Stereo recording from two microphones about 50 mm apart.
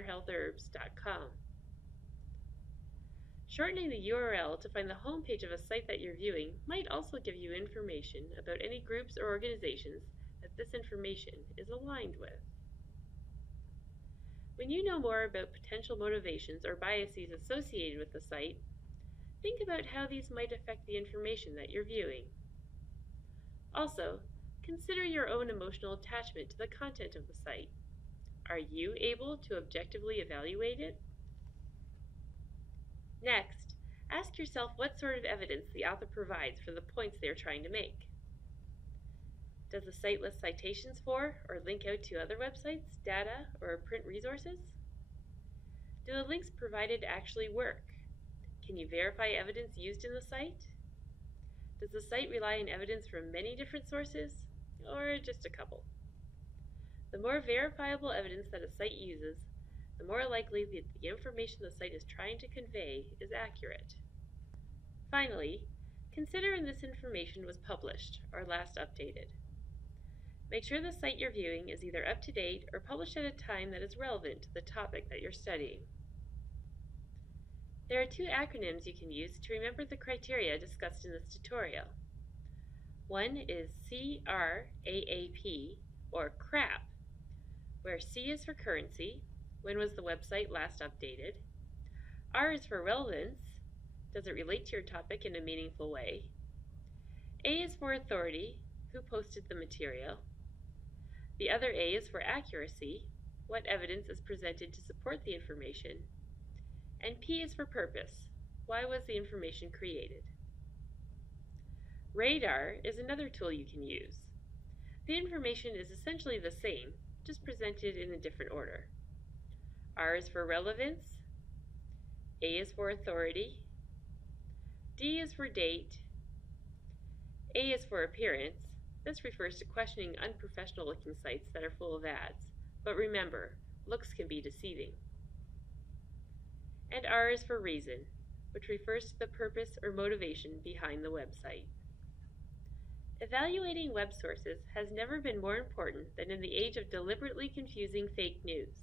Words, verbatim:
health herbs dot com. Shortening the U R L to find the home page of a site that you're viewing might also give you information about any groups or organizations that this information is aligned with. When you know more about potential motivations or biases associated with the site, think about how these might affect the information that you're viewing. Also, consider your own emotional attachment to the content of the site. Are you able to objectively evaluate it? Next, ask yourself what sort of evidence the author provides for the points they are trying to make. Does the site list citations for or link out to other websites, data, or print resources? Do the links provided actually work? Can you verify evidence used in the site? Does the site rely on evidence from many different sources, or just a couple? The more verifiable evidence that a site uses, the more likely that the information the site is trying to convey is accurate. Finally, consider when this information was published or last updated. Make sure the site you're viewing is either up to date or published at a time that is relevant to the topic that you're studying. There are two acronyms you can use to remember the criteria discussed in this tutorial. One is C R A A P, or CRAP, where C is for currency, when was the website last updated, R is for relevance, does it relate to your topic in a meaningful way, A is for authority, who posted the material, the other A is for accuracy, what evidence is presented to support the information, and P is for purpose, why was the information created. Radar is another tool you can use. The information is essentially the same, just presented in a different order. R is for relevance, A is for authority, D is for date, A is for appearance. This refers to questioning unprofessional looking sites that are full of ads, but remember, looks can be deceiving. And R is for reason, which refers to the purpose or motivation behind the website. Evaluating web sources has never been more important than in the age of deliberately confusing fake news.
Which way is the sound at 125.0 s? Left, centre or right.
Centre.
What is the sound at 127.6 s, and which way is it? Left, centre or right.
A woman's voice, centre.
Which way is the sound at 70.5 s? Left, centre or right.
Centre.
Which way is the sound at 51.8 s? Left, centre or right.
Centre.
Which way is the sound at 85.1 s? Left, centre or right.
Centre.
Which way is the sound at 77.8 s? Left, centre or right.
Centre.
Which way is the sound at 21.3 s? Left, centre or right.
Centre.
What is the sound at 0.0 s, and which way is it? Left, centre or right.
A woman's voice, centre.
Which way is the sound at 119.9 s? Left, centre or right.
Centre.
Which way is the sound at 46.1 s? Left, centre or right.
Centre.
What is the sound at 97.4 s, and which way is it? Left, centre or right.
A woman's voice, centre.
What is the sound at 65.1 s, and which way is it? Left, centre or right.
A woman's voice, centre.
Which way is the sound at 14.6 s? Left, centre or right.
Left.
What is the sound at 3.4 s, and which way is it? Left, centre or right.
A woman's voice, centre.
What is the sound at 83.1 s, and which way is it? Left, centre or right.
A woman's voice, centre.